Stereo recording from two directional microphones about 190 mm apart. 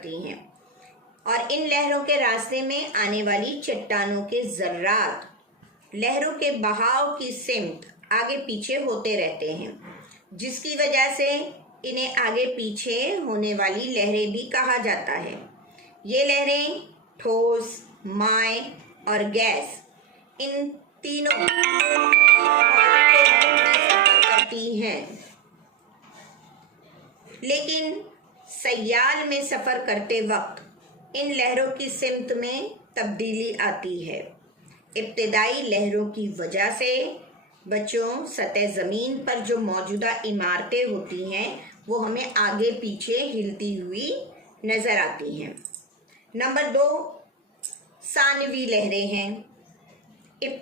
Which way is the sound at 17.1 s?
50° right (ahead or behind).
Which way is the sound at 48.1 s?
50° right (ahead or behind).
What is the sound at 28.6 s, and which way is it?
A woman's voice, 50° right (ahead or behind).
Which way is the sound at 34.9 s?
50° right (ahead or behind).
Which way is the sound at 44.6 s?
50° right (ahead or behind).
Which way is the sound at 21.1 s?
55° right (ahead or behind).